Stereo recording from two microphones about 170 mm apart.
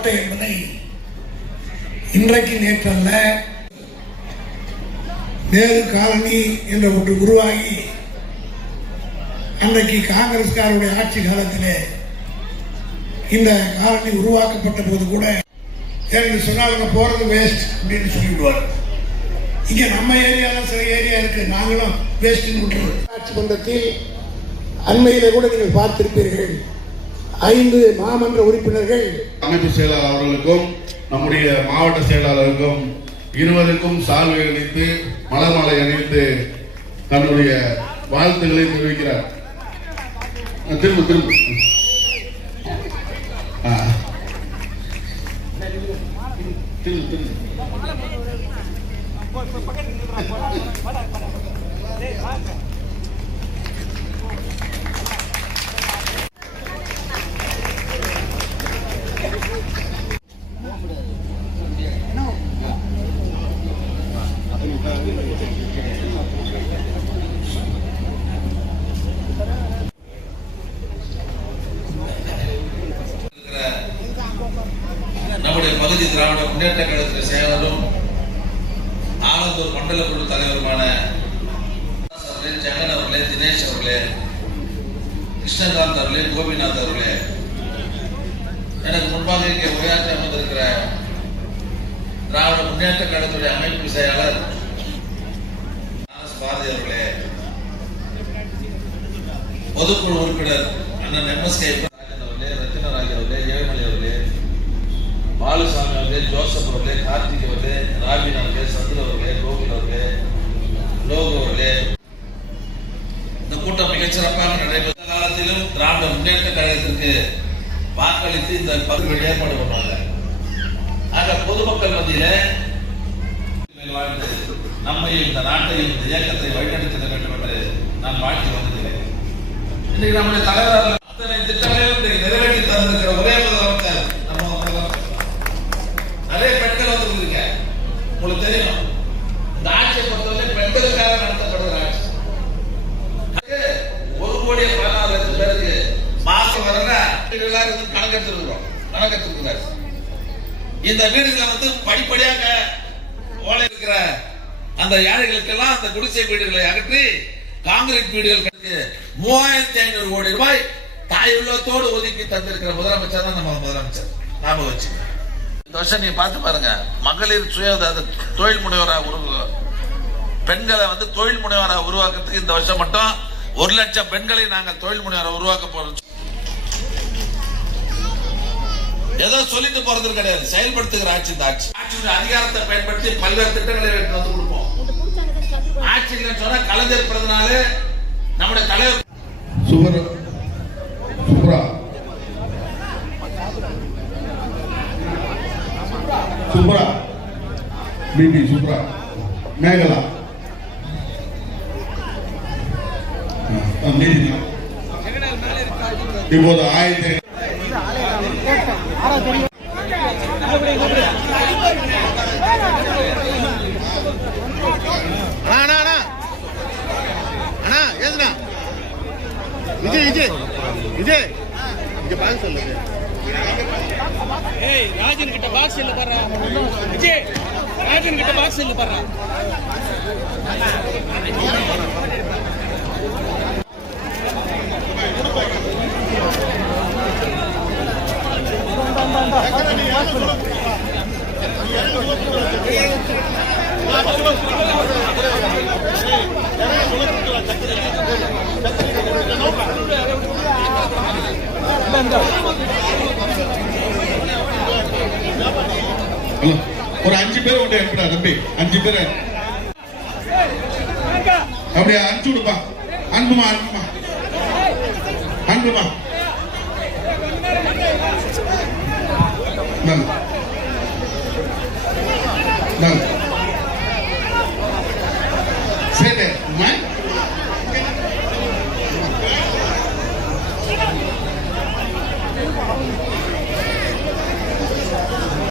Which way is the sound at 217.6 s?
55° right (ahead or behind).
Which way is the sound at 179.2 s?
50° right (ahead or behind).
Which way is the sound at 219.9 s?
55° right (ahead or behind).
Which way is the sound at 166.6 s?
10° left (ahead or behind).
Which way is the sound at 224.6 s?
55° left (ahead or behind).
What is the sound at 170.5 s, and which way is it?
A man's voice, 10° left (ahead or behind).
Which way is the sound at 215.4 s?
55° right (ahead or behind).